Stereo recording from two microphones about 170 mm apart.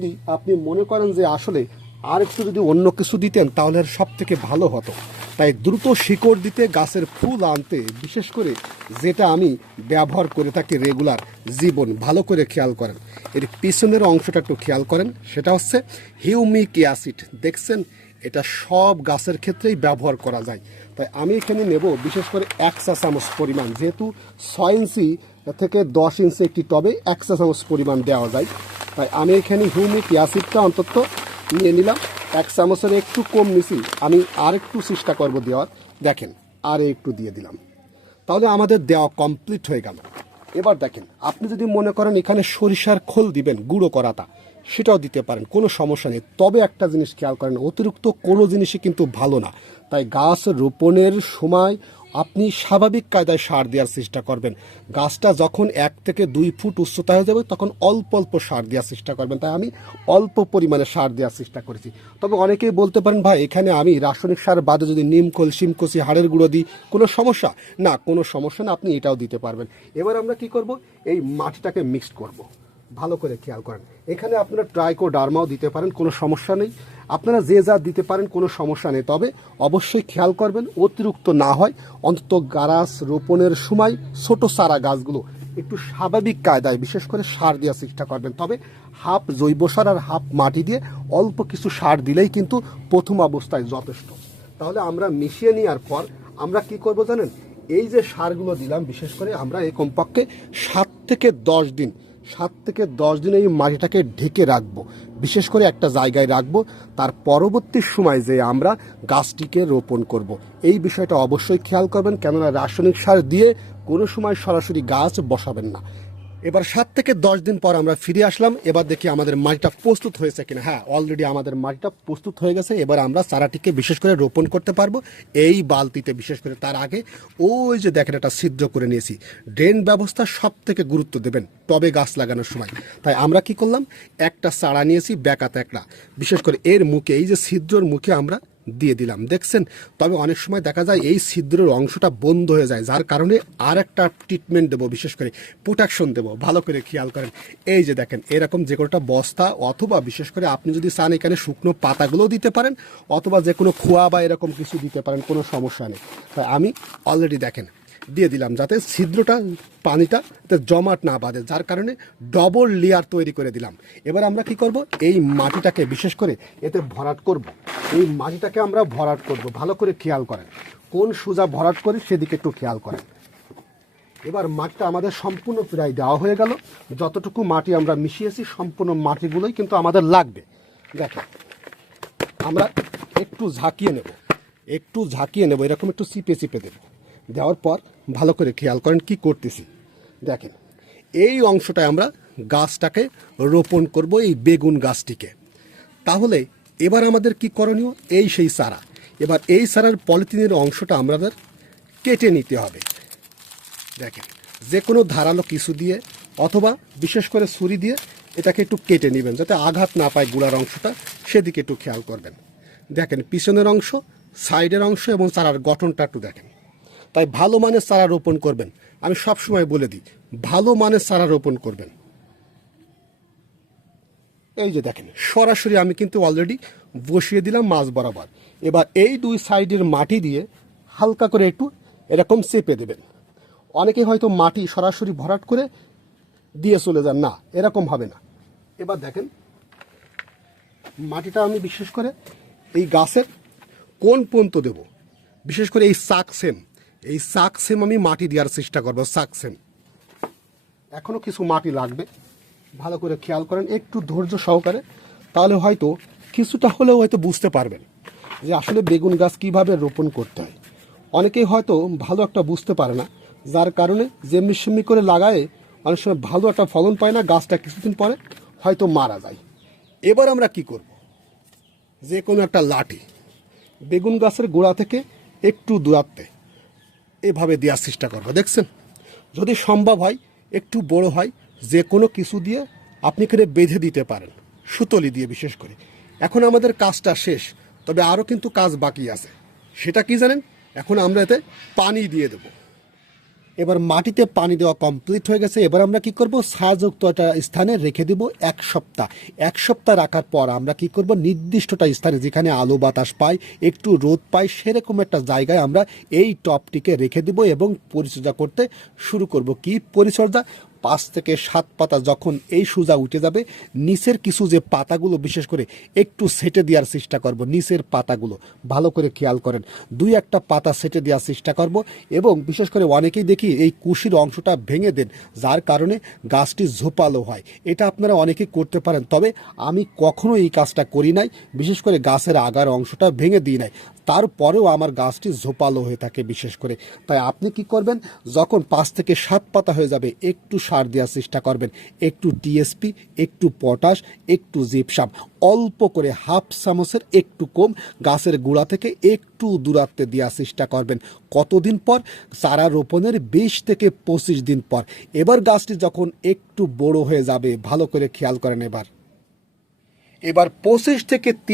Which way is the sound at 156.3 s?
40° right (ahead or behind).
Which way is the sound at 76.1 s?
15° right (ahead or behind).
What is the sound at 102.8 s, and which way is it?
Speech, 5° right (ahead or behind).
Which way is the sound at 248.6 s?
70° right (ahead or behind).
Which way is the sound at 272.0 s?
50° right (ahead or behind).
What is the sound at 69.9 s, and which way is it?
Speech, 5° left (ahead or behind).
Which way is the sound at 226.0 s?
60° right (ahead or behind).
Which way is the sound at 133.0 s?
45° right (ahead or behind).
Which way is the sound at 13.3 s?
50° right (ahead or behind).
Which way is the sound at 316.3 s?
40° right (ahead or behind).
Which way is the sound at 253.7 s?
20° right (ahead or behind).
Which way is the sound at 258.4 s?
40° right (ahead or behind).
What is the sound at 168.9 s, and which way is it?
Speech, 10° right (ahead or behind).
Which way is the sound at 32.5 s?
30° right (ahead or behind).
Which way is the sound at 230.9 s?
25° right (ahead or behind).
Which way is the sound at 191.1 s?
50° right (ahead or behind).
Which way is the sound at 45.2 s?
45° right (ahead or behind).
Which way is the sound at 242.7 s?
45° right (ahead or behind).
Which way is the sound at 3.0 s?
30° right (ahead or behind).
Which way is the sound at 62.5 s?
15° right (ahead or behind).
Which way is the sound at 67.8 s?
45° right (ahead or behind).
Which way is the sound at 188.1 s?
55° right (ahead or behind).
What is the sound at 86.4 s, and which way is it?
Speech, 20° right (ahead or behind).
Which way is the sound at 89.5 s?
25° right (ahead or behind).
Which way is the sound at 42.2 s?
40° right (ahead or behind).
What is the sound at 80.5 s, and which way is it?
Speech, 5° left (ahead or behind).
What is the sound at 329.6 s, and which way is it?
Speech, 30° right (ahead or behind).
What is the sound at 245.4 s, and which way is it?
Speech, 75° right (ahead or behind).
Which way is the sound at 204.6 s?
55° right (ahead or behind).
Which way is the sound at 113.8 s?
10° right (ahead or behind).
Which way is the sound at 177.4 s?
15° right (ahead or behind).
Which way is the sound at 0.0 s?
35° right (ahead or behind).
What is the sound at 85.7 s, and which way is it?
Speech, 5° left (ahead or behind).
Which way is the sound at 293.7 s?
40° right (ahead or behind).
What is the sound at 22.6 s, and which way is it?
A man's voice, 40° right (ahead or behind).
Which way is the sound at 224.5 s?
35° right (ahead or behind).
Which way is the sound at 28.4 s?
20° right (ahead or behind).